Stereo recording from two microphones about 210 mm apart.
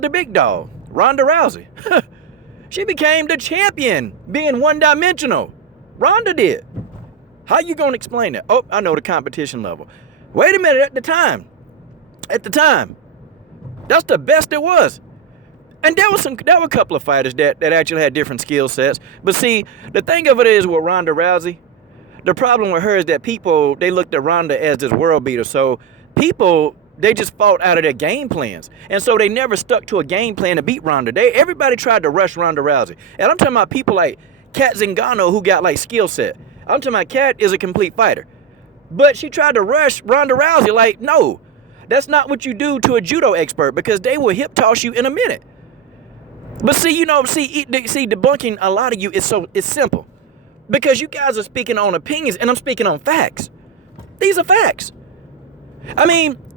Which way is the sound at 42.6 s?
40° right (ahead or behind).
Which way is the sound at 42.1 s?
60° right (ahead or behind).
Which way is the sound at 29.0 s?
35° right (ahead or behind).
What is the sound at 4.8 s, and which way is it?
Speech, 40° right (ahead or behind).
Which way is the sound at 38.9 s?
60° right (ahead or behind).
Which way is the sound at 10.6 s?
60° right (ahead or behind).